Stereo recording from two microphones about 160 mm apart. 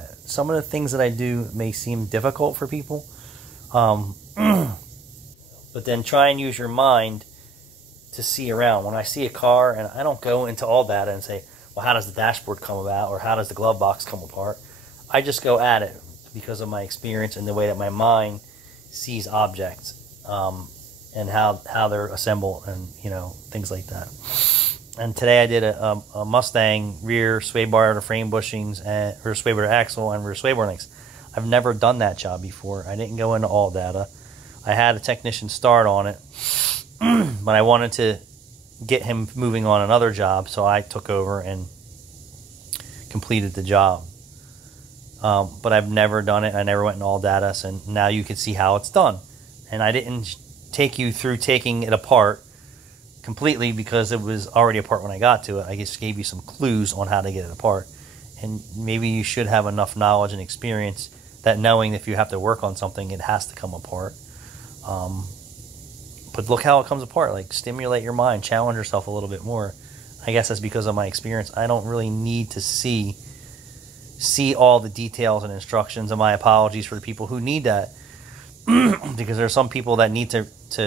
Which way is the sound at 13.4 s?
Centre (ahead or behind).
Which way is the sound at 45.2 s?
Centre (ahead or behind).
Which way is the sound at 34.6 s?
5° right (ahead or behind).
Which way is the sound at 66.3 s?
5° right (ahead or behind).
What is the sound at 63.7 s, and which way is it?
Speech, 20° right (ahead or behind).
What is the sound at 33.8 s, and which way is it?
Speech, 20° right (ahead or behind).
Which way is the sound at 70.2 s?
5° right (ahead or behind).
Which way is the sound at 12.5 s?
15° right (ahead or behind).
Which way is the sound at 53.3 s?
25° right (ahead or behind).